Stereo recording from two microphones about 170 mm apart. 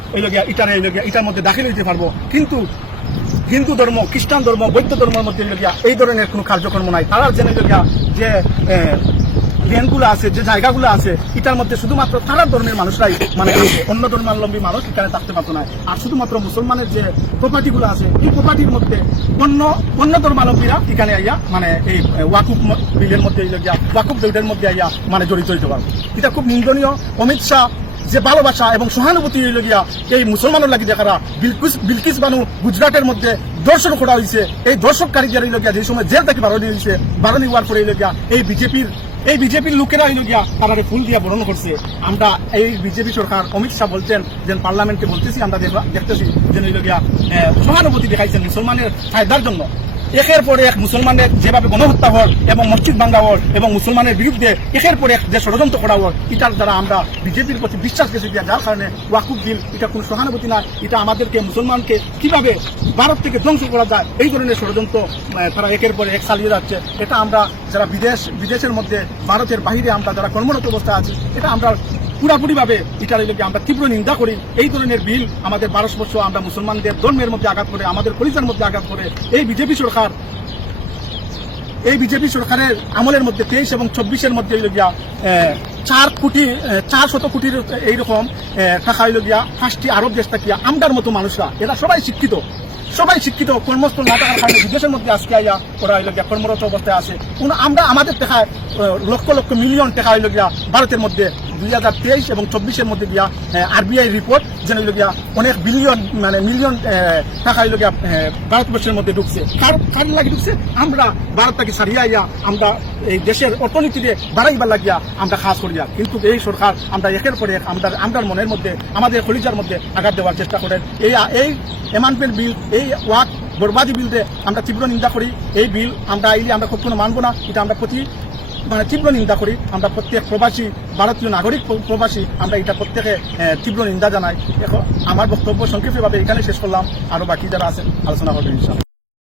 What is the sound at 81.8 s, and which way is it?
Speech, 20° right (ahead or behind).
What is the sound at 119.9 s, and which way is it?
Speech, 40° right (ahead or behind).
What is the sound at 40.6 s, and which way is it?
Speech, 45° right (ahead or behind).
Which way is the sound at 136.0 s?
20° right (ahead or behind).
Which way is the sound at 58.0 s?
20° right (ahead or behind).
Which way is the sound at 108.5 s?
40° right (ahead or behind).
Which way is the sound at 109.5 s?
55° right (ahead or behind).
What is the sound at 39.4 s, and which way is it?
Speech, 30° right (ahead or behind).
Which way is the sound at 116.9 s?
10° right (ahead or behind).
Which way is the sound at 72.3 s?
35° right (ahead or behind).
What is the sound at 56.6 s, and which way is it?
Speech, 25° right (ahead or behind).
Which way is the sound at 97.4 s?
20° right (ahead or behind).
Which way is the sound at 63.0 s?
50° right (ahead or behind).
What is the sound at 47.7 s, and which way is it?
A man's voice, 35° right (ahead or behind).